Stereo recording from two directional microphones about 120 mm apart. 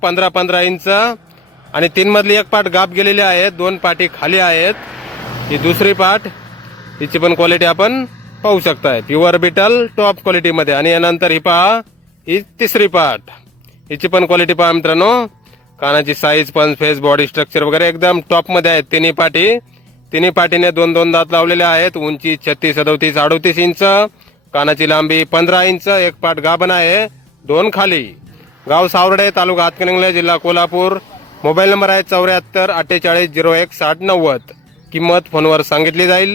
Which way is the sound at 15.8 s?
15° left (ahead or behind).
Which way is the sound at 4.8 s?
Centre (ahead or behind).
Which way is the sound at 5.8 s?
20° left (ahead or behind).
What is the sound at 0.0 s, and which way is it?
Speech, 20° left (ahead or behind).